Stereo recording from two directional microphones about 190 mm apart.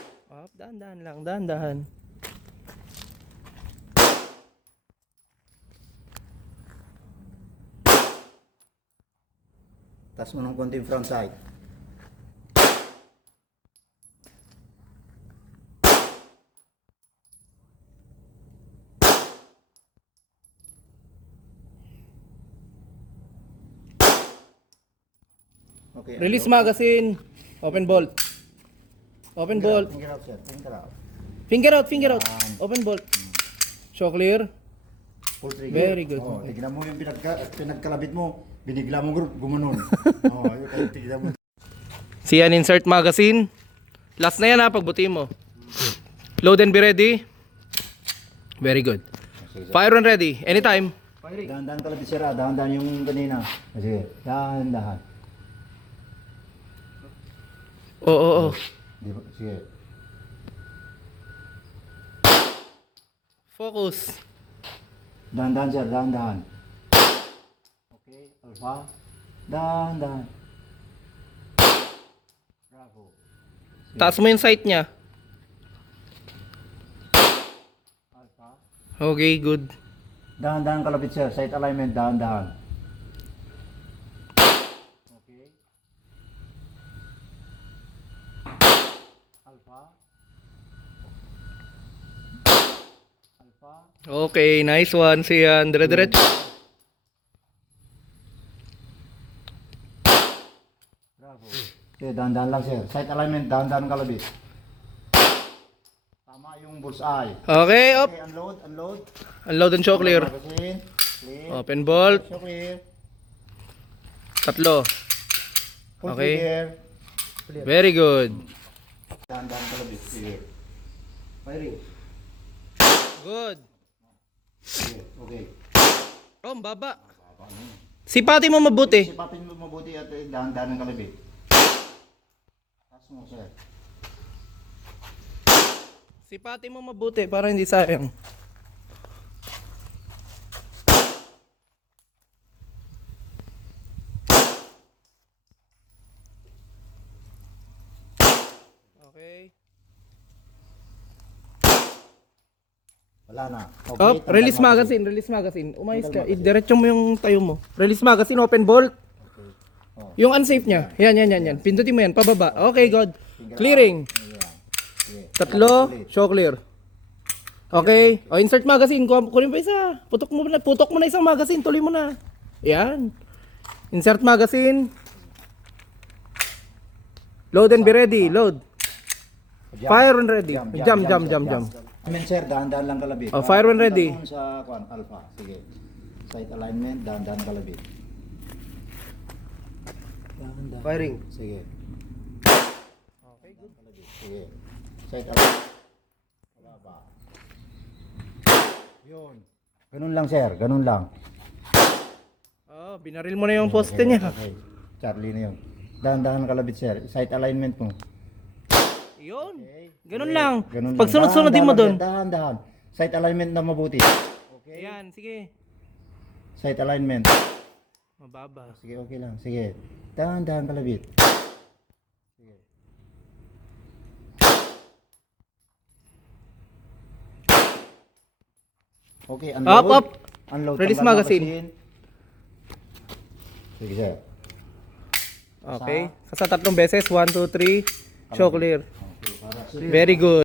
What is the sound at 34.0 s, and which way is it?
Speech, 45° right (ahead or behind).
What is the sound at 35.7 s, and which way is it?
Speech, 40° right (ahead or behind).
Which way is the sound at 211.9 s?
45° left (ahead or behind).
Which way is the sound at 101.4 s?
5° right (ahead or behind).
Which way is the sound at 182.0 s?
30° left (ahead or behind).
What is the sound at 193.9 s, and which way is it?
Snake, 30° left (ahead or behind).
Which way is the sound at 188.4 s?
10° left (ahead or behind).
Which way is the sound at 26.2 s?
45° right (ahead or behind).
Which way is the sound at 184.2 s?
25° left (ahead or behind).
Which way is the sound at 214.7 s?
Centre (ahead or behind).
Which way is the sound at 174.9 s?
15° left (ahead or behind).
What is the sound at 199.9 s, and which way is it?
Speech, 35° left (ahead or behind).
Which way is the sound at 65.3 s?
20° left (ahead or behind).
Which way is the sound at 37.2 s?
50° right (ahead or behind).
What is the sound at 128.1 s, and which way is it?
A man's voice, centre (ahead or behind).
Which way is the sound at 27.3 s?
45° right (ahead or behind).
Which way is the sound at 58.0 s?
5° left (ahead or behind).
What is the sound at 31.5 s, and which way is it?
Speech, 45° right (ahead or behind).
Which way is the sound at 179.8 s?
15° left (ahead or behind).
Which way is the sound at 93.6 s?
5° left (ahead or behind).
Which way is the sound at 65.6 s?
15° left (ahead or behind).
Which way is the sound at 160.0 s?
30° left (ahead or behind).